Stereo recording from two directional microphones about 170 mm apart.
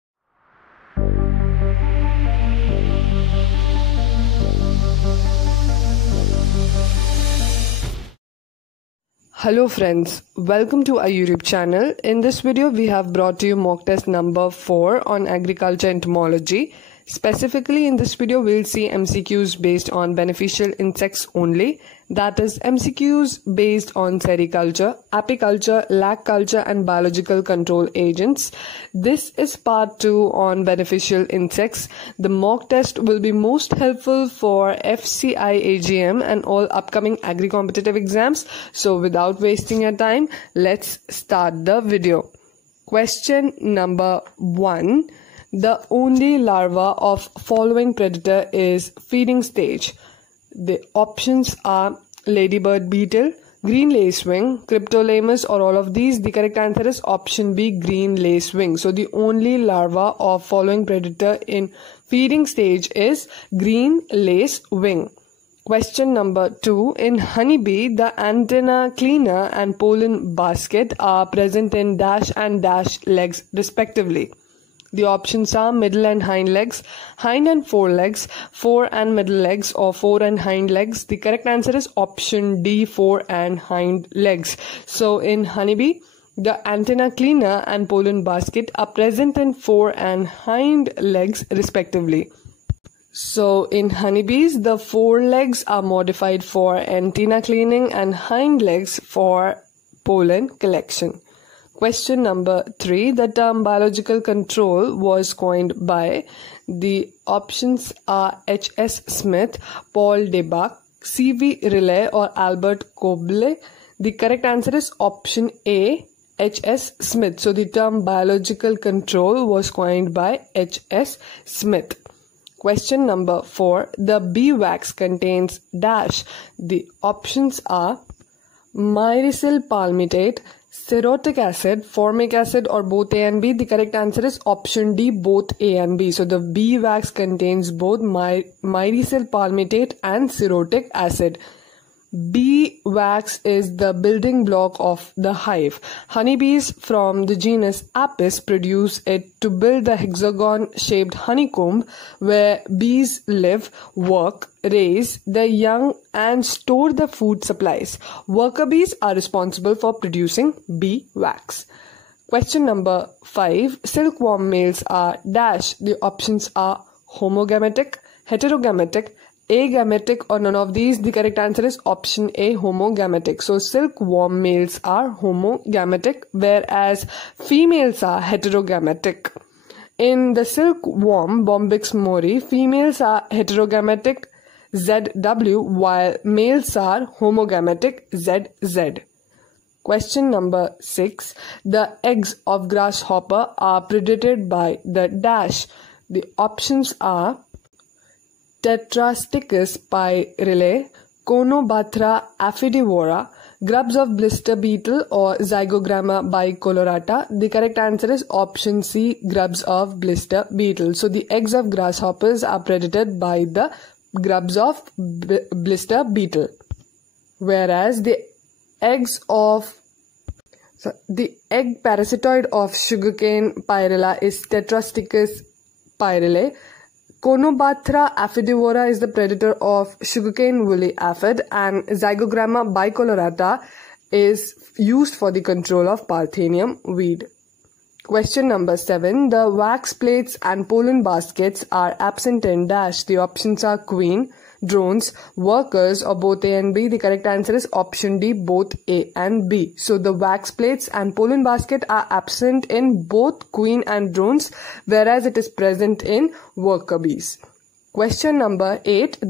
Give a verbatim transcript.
Hello friends, welcome to our YouTube channel. In this video we have brought to you mock test number four on agriculture entomology. Specifically in this video we'll see M C Qs based on beneficial insects only, that is M C Qs based on sericulture, apiculture, lac culture and biological control agents. This is part two on beneficial insects. The mock test will be most helpful for F C I A G M and all upcoming agri-competitive exams. So without wasting your time, let's start the video. Question number one. The only larva of following predator is feeding stage. The options are ladybird beetle, green lacewing, cryptolaemus or all of these. The correct answer is option B, green lacewing. So the only larva of following predator in feeding stage is green lacewing. Question number two. In honeybee, the antenna cleaner and pollen basket are present in dash and dash legs respectively. The options are middle and hind legs, hind and forelegs, fore and middle legs or fore and hind legs. The correct answer is option D, fore and hind legs. So in honeybee, the antenna cleaner and pollen basket are present in fore and hind legs respectively. So in honeybees, the forelegs are modified for antenna cleaning and hind legs for pollen collection. Question number three. The term biological control was coined by. The options are H S Smith, Paul Debach, C V Riley or Albert Koble. The correct answer is option A, H S Smith. So the term biological control was coined by H S Smith. Question number four. The bee wax contains dash. The options are myricyl palmitate, cerotic acid, formic acid or both A and B. The correct answer is option D, both A and B. So the bee wax contains both my, myricyl palmitate and cerotic acid. Bee wax is the building block of the hive. Honeybees from the genus Apis produce it to build the hexagon-shaped honeycomb where bees live, work, raise the young and store the food supplies. Worker bees are responsible for producing bee wax. Question number five. Silkworm males are dash. The options are homogametic, heterogametic, agametic or none of these. The correct answer is option A, homogametic. So silkworm males are homogametic whereas females are heterogametic. In the silkworm Bombyx mori, females are heterogametic Z W while males are homogametic Z Z. Question number six. The eggs of grasshopper are predated by the dash. The options are Tetrasticus pyrale, Conobathra affidivora, grubs of blister beetle or Zygogramma bicolorata. The correct answer is option C, grubs of blister beetle. So the eggs of grasshoppers are predated by the grubs of blister beetle, whereas the eggs of so the egg parasitoid of sugarcane pyrala is Tetrasticus pyrale. Conobathra affidivora is the predator of sugarcane woolly aphid and Zygogramma bicolorata is used for the control of Parthenium weed. Question number seven. The wax plates and pollen baskets are absent in dash. The options are queen, drones, workers or both A and B. The correct answer is option D, both A and B. So the wax plates and pollen basket are absent in both queen and drones whereas it is present in worker bees. Question number eight.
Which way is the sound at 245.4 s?
25° left (ahead or behind).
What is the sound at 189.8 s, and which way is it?
Speech, 25° left (ahead or behind).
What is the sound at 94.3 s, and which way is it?
Speech, 40° left (ahead or behind).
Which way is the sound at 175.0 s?
25° left (ahead or behind).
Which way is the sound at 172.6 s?
25° left (ahead or behind).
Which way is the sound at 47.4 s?
25° left (ahead or behind).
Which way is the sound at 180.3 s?
35° left (ahead or behind).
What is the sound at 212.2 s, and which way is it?
Speech, 25° left (ahead or behind).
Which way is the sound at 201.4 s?
25° left (ahead or behind).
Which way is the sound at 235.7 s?
20° left (ahead or behind).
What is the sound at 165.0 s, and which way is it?
Speech, 40° left (ahead or behind).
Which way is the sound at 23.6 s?
45° left (ahead or behind).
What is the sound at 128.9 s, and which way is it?
Speech, 30° left (ahead or behind).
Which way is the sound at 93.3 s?
30° left (ahead or behind).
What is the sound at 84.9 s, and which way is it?
A woman's voice, 35° left (ahead or behind).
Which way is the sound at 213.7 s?
20° left (ahead or behind).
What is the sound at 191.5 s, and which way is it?
Speech, 25° left (ahead or behind).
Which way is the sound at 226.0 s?
30° left (ahead or behind).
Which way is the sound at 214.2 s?
35° left (ahead or behind).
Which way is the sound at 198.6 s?
25° left (ahead or behind).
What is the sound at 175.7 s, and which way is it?
Speech, 45° left (ahead or behind).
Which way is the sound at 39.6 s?
45° left (ahead or behind).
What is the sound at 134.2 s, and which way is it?
Speech, 20° left (ahead or behind).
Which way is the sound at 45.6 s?
40° left (ahead or behind).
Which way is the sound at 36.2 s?
40° left (ahead or behind).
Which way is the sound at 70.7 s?
40° left (ahead or behind).